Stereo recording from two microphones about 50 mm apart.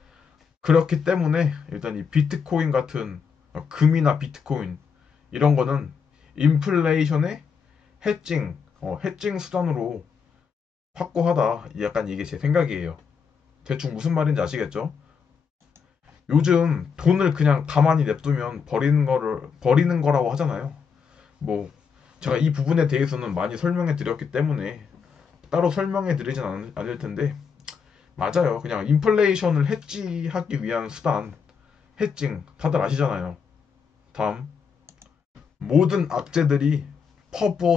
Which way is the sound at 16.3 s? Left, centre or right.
Centre.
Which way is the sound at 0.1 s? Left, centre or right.
Centre.